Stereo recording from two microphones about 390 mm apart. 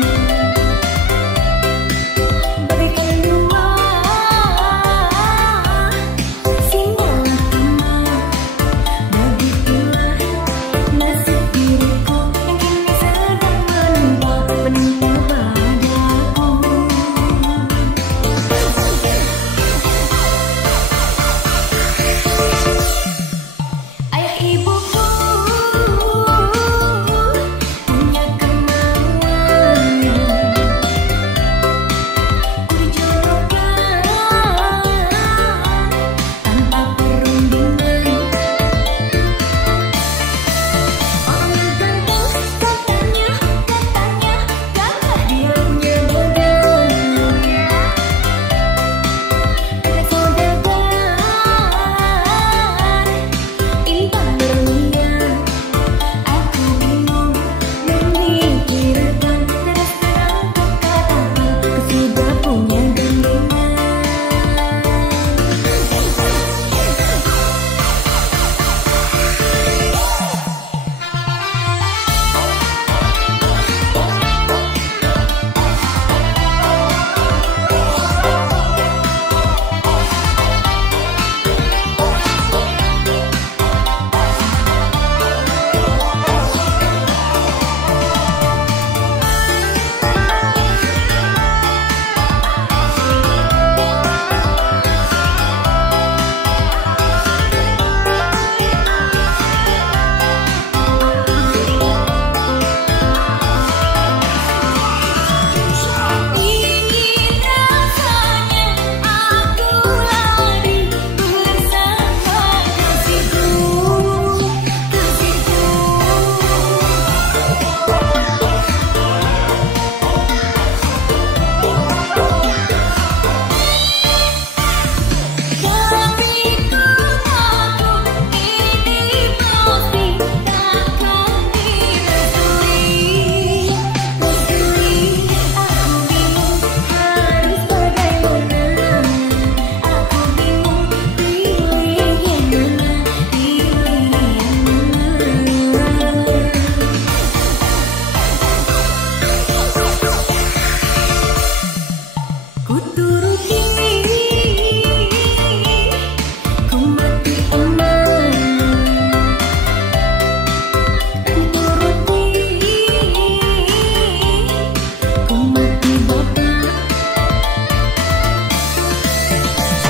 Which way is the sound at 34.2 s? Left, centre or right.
Centre.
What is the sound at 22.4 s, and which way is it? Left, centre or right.
Music, centre.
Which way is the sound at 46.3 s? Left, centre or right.
Centre.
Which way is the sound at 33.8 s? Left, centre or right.
Left.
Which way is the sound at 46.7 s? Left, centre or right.
Left.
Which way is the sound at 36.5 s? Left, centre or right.
Right.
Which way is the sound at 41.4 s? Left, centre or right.
Left.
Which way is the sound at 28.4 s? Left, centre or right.
Right.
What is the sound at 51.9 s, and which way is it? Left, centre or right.
Music, right.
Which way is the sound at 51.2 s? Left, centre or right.
Right.